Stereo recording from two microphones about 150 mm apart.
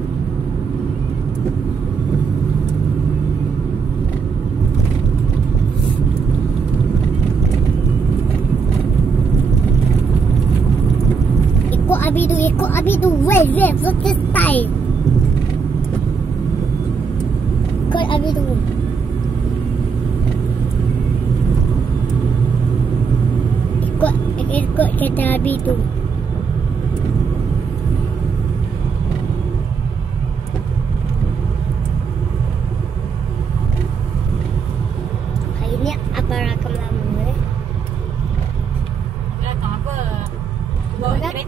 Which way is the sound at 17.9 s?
30° left (ahead or behind).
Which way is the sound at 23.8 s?
10° left (ahead or behind).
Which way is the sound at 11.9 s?
15° left (ahead or behind).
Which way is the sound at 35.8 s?
Centre (ahead or behind).